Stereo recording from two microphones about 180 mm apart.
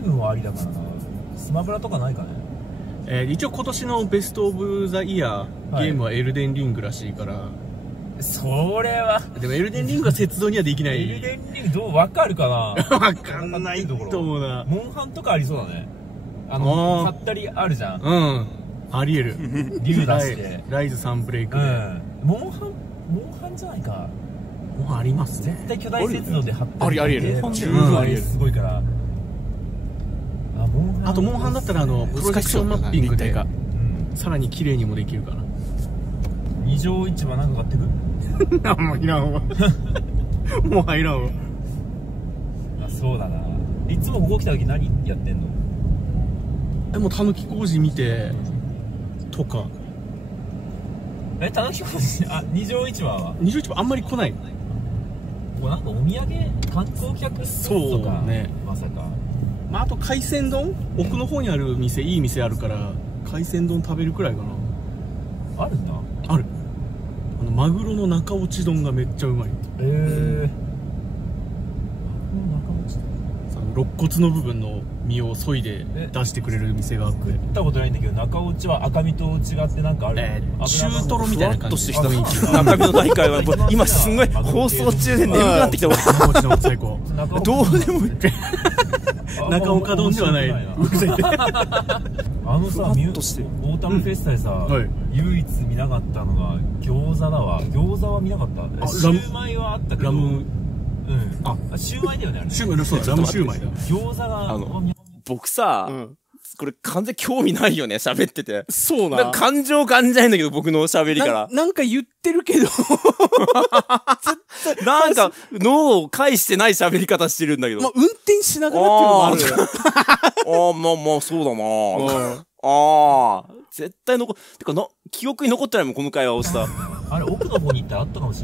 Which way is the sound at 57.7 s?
Centre (ahead or behind).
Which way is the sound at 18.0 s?
Centre (ahead or behind).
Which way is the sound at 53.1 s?
Centre (ahead or behind).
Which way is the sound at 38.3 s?
10° right (ahead or behind).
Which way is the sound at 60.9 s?
Centre (ahead or behind).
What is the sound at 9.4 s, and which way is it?
Speech, centre (ahead or behind).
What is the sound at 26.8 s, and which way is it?
Speech, centre (ahead or behind).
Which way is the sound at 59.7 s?
15° right (ahead or behind).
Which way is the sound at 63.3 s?
20° right (ahead or behind).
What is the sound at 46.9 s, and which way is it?
Speech, centre (ahead or behind).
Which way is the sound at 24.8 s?
Centre (ahead or behind).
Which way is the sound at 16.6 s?
Centre (ahead or behind).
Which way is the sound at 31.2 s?
5° right (ahead or behind).